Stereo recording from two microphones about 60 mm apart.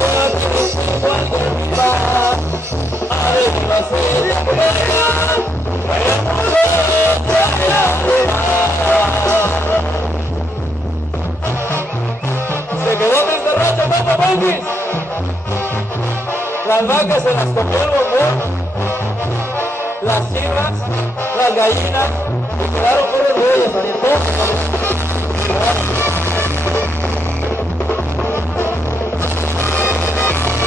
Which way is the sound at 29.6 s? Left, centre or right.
Left.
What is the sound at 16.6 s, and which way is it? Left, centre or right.
A man's voice, left.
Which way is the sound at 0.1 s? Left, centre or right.
Left.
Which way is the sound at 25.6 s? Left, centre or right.
Left.